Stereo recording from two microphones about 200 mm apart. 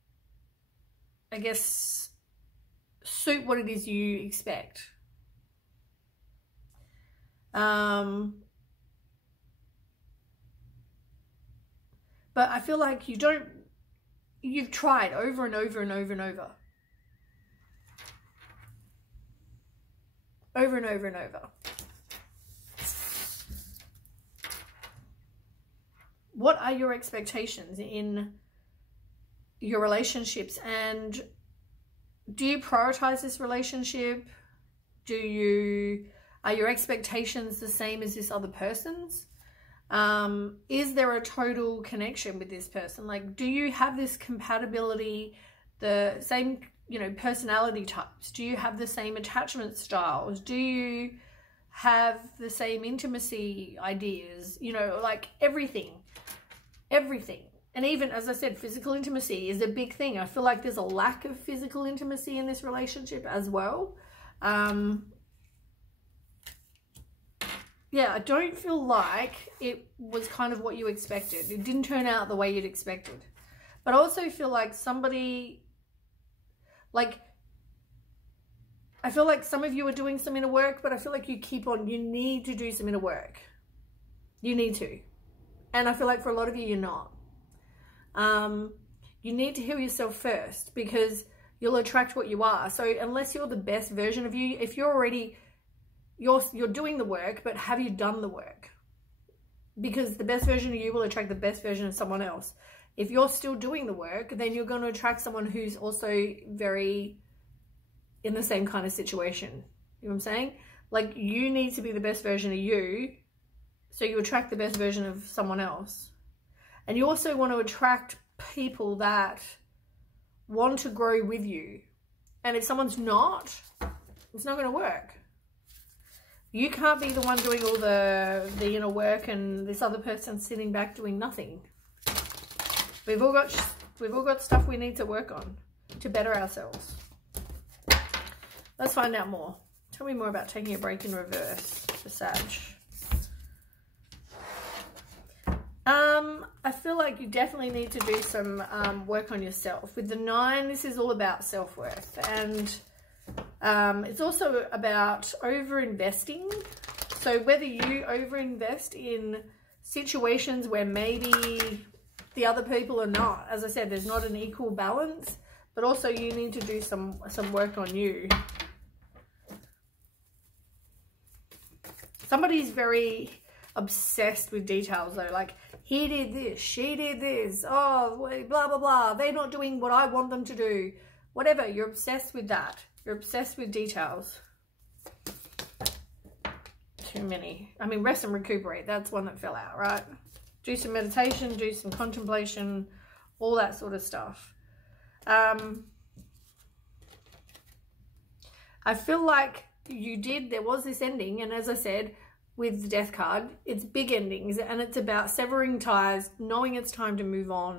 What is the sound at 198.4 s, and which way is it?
A woman's voice, 5° left (ahead or behind).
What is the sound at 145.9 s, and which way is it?
Speech, 5° left (ahead or behind).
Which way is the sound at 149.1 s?
10° left (ahead or behind).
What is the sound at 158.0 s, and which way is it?
Speech, 5° left (ahead or behind).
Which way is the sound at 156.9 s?
15° right (ahead or behind).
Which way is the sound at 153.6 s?
10° left (ahead or behind).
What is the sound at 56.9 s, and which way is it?
A woman's voice, centre (ahead or behind).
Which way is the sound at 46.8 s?
Centre (ahead or behind).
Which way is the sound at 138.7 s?
10° left (ahead or behind).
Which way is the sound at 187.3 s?
5° left (ahead or behind).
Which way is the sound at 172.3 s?
5° left (ahead or behind).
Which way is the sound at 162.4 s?
10° left (ahead or behind).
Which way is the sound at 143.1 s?
25° right (ahead or behind).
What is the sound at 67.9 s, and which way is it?
A woman's voice, 5° left (ahead or behind).